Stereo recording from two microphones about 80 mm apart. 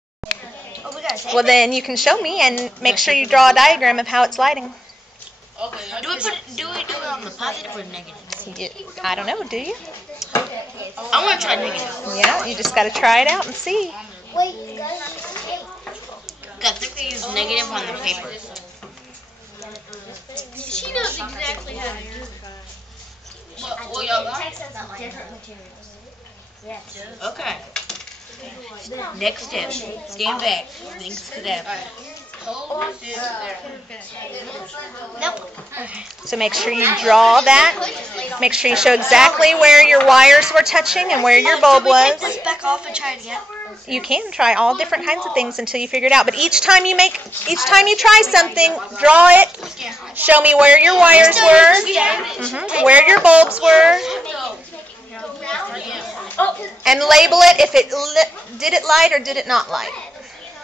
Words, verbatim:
Oh, we gotta say well, then you can show me and make sure you draw a diagram of how it's lighting. Do we put it, do we do it on the positive or negative? You, I don't know. Do you? I want to try negative. Yeah, you just got to try it out and see. Wait, I think they use negative on the paper. She knows exactly how to do it. Well, well, y'all got different materials. Yes. Okay. Next step. Stand back. Things could happen. Nope. So make sure you draw that. Make sure you show exactly where your wires were touching and where your bulb was. Can we take this back off and try it again? You can try all different kinds of things until you figure it out. But each time you make, each time you try something, draw it. Show me where your wires were, mm-hmm, where your bulbs were, and label it if it did it light or did it not light.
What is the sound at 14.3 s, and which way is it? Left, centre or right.
A child's voice, left.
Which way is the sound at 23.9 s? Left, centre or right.
Centre.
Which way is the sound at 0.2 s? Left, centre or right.
Centre.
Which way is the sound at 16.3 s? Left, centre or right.
Centre.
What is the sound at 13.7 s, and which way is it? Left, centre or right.
A woman's voice, centre.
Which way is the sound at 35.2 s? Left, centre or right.
Centre.